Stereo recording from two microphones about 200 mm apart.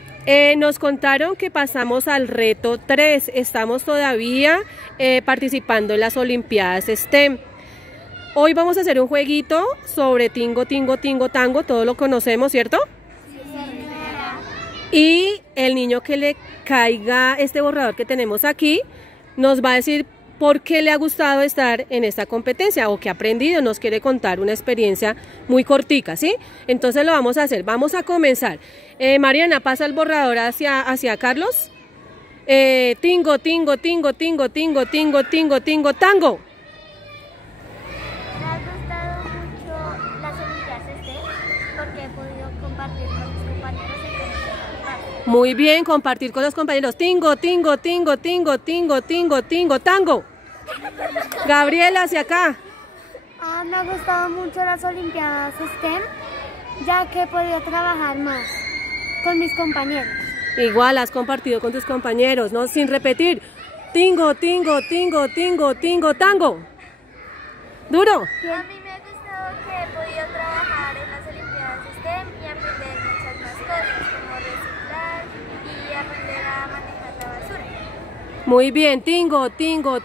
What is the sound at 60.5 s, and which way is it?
Speech, 5° right (ahead or behind).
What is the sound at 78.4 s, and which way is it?
Speech, 10° left (ahead or behind).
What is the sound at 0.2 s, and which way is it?
Speech, 5° left (ahead or behind).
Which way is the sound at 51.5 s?
Centre (ahead or behind).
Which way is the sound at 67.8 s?
5° left (ahead or behind).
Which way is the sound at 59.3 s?
10° left (ahead or behind).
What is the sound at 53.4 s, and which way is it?
Speech, 20° left (ahead or behind).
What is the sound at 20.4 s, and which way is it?
A woman's voice, centre (ahead or behind).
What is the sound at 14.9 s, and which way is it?
Speech, 5° left (ahead or behind).